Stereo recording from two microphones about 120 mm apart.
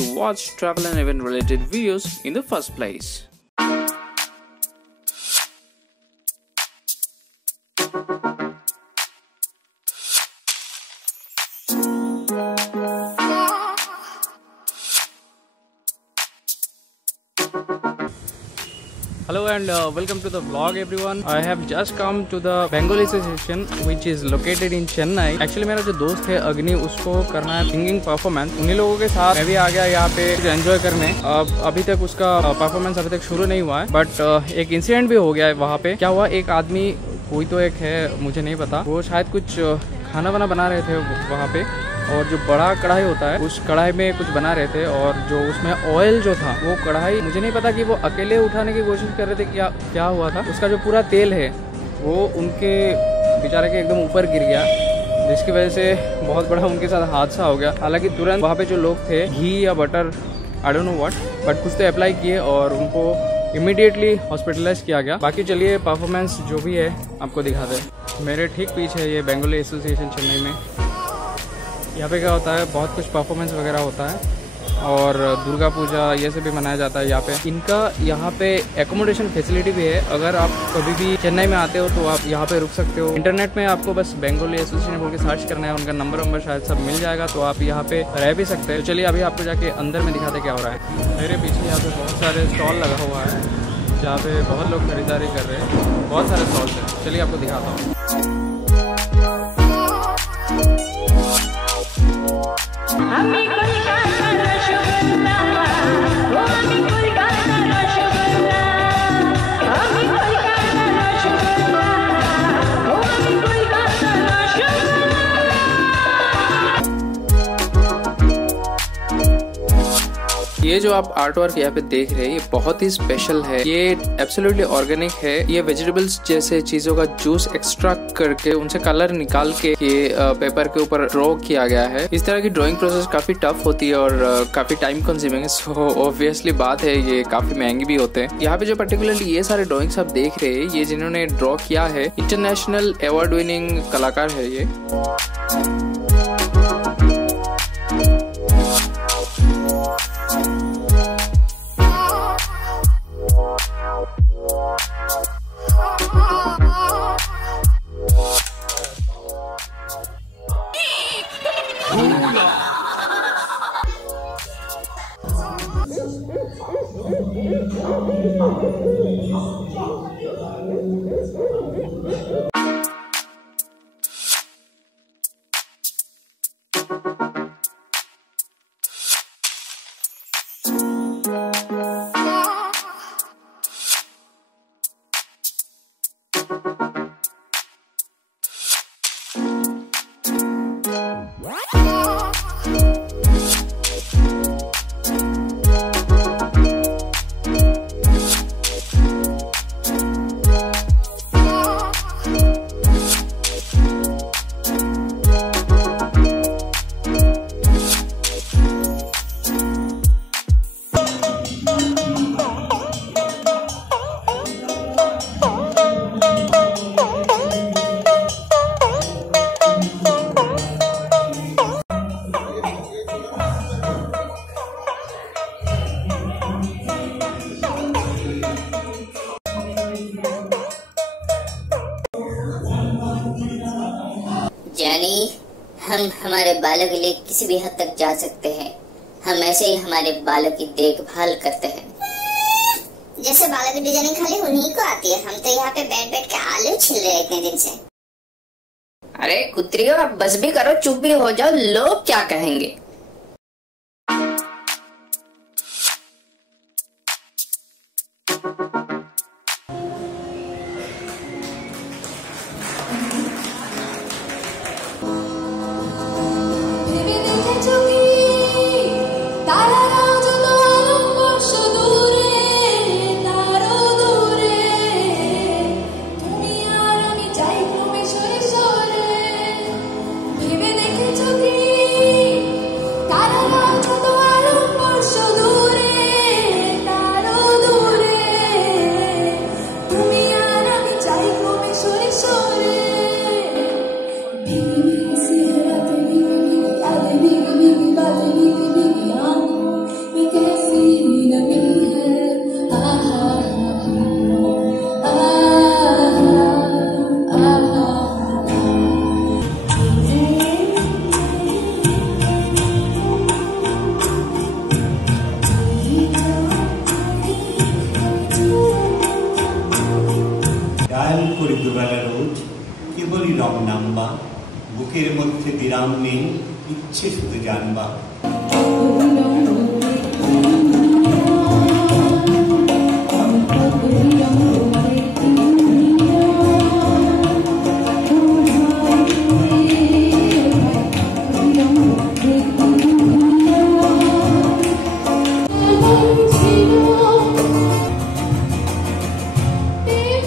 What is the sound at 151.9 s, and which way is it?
Music, centre (ahead or behind).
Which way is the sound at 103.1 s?
Centre (ahead or behind).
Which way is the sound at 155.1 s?
Centre (ahead or behind).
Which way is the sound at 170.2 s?
Centre (ahead or behind).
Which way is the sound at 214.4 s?
35° right (ahead or behind).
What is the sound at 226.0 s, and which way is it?
Music, 5° right (ahead or behind).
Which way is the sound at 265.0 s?
25° left (ahead or behind).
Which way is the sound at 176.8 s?
20° left (ahead or behind).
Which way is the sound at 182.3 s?
Centre (ahead or behind).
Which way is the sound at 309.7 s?
65° left (ahead or behind).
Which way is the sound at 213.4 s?
25° left (ahead or behind).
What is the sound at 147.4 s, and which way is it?
Music, centre (ahead or behind).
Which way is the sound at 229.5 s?
25° right (ahead or behind).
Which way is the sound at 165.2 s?
Centre (ahead or behind).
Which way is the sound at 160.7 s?
Centre (ahead or behind).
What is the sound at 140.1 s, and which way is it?
Speech, centre (ahead or behind).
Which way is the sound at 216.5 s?
15° right (ahead or behind).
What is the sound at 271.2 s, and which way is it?
Music, 40° left (ahead or behind).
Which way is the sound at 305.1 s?
30° left (ahead or behind).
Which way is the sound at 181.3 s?
25° left (ahead or behind).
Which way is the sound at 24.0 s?
5° left (ahead or behind).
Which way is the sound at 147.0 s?
25° left (ahead or behind).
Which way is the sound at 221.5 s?
Centre (ahead or behind).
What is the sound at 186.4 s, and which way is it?
Music, 25° left (ahead or behind).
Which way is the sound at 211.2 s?
30° right (ahead or behind).